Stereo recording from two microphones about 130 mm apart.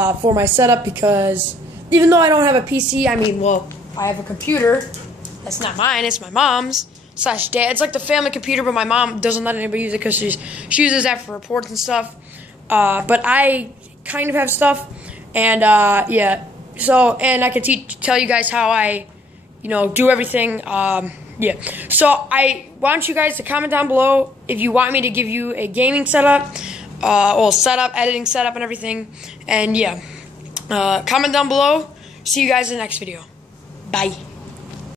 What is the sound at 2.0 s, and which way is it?
Speech, 35° right (ahead or behind).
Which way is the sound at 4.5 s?
15° left (ahead or behind).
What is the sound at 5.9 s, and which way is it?
A woman's voice, centre (ahead or behind).